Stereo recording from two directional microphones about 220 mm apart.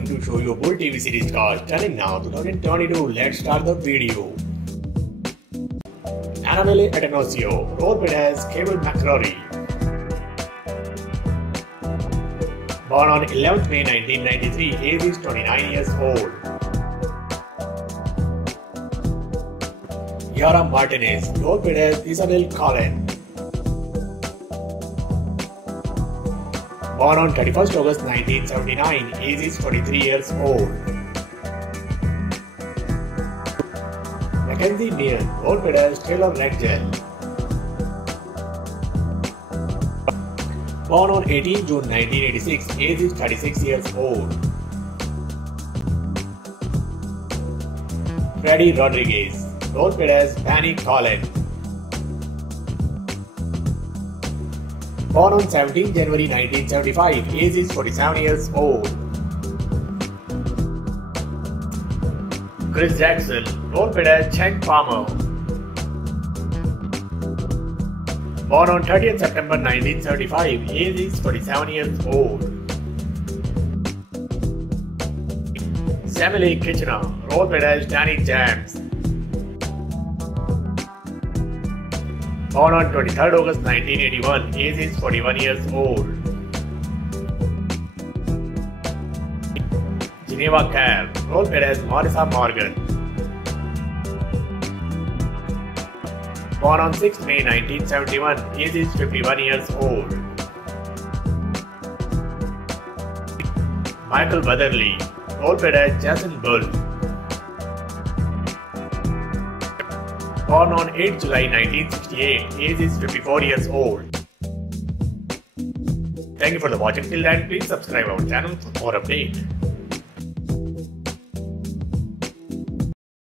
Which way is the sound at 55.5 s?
20° right (ahead or behind).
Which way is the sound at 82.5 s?
5° right (ahead or behind).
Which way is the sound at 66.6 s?
Centre (ahead or behind).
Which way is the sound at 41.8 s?
25° right (ahead or behind).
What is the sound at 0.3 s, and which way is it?
Speech, 25° right (ahead or behind).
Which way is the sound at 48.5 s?
25° right (ahead or behind).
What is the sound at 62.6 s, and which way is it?
Speech, 5° right (ahead or behind).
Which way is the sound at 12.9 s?
30° right (ahead or behind).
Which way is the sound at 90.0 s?
5° right (ahead or behind).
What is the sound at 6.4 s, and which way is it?
Speech, 30° right (ahead or behind).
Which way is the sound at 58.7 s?
Centre (ahead or behind).